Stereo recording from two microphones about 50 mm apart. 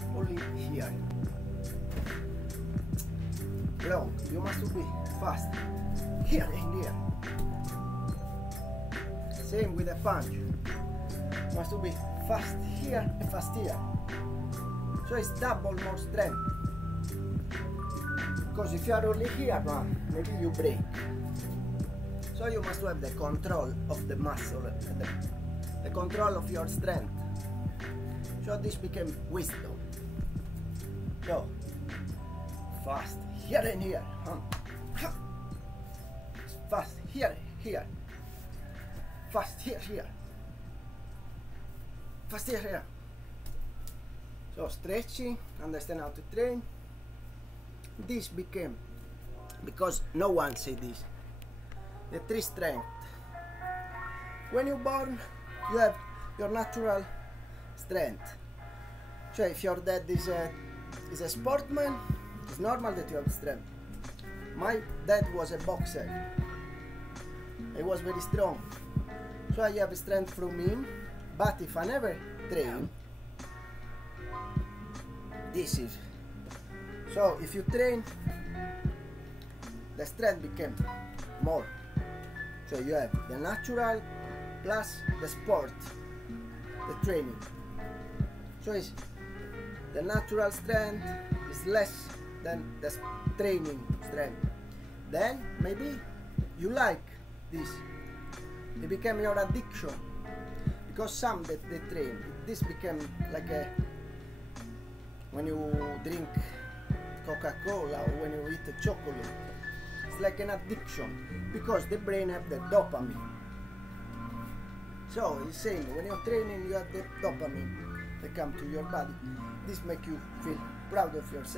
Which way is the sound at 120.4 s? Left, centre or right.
Centre.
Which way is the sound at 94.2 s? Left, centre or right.
Right.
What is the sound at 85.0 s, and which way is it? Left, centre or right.
Speech, centre.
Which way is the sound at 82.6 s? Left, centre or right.
Centre.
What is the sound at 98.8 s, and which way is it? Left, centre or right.
Speech, centre.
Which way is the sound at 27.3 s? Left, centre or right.
Centre.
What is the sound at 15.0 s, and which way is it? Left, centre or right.
Speech, centre.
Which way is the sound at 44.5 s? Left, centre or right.
Centre.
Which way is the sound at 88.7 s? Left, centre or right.
Centre.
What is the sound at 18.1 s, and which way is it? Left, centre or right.
Music, centre.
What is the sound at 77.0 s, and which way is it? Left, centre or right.
Music, centre.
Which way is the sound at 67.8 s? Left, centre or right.
Centre.